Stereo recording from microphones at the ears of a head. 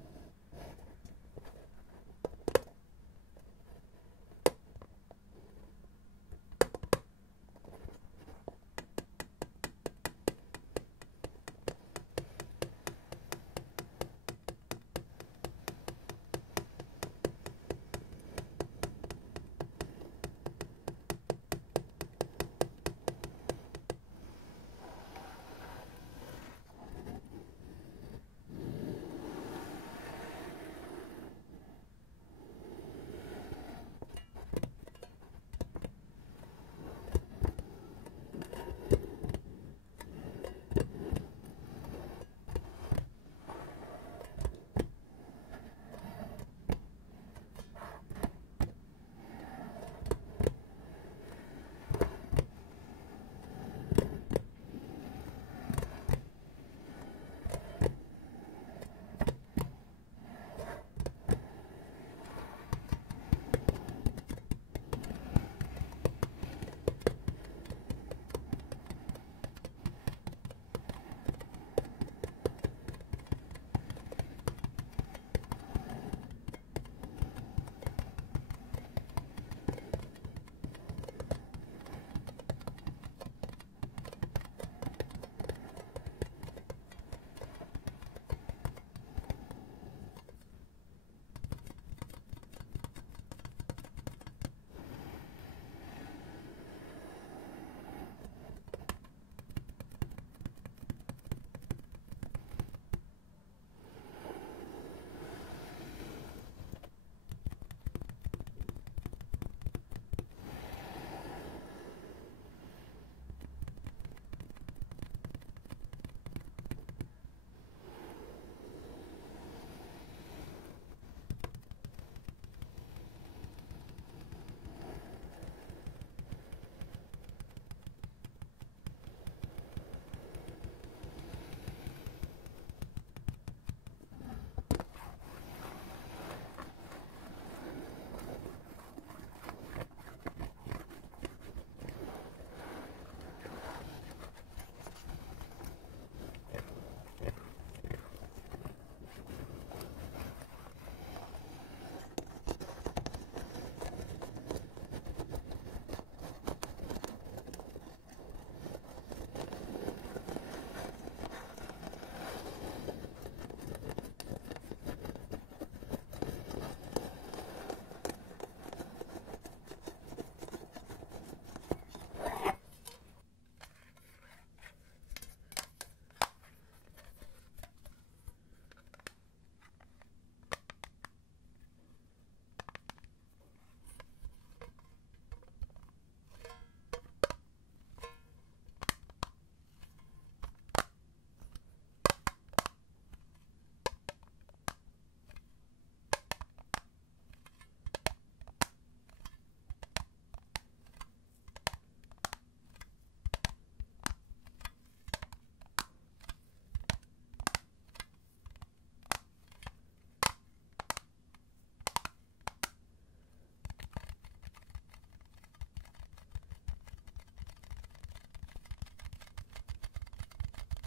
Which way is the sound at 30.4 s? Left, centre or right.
Right.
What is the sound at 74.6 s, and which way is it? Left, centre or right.
Vehicle, left.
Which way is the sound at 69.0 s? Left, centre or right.
Right.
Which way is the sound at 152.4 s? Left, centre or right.
Right.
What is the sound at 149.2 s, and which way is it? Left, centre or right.
Vehicle, left.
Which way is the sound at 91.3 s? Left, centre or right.
Left.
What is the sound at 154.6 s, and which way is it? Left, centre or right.
Vehicle, right.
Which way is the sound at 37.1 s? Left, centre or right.
Left.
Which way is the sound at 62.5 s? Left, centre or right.
Left.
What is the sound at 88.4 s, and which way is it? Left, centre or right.
Computer keyboard, left.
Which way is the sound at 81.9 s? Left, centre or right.
Right.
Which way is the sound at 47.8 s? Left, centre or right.
Right.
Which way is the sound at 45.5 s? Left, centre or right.
Right.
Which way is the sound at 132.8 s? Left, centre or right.
Left.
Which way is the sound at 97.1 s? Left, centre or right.
Right.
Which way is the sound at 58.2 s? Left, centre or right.
Right.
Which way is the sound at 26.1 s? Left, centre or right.
Left.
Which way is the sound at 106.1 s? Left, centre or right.
Left.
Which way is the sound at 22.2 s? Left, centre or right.
Right.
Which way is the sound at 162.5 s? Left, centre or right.
Left.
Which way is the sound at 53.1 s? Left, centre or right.
Left.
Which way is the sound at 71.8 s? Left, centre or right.
Right.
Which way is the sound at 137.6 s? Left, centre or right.
Right.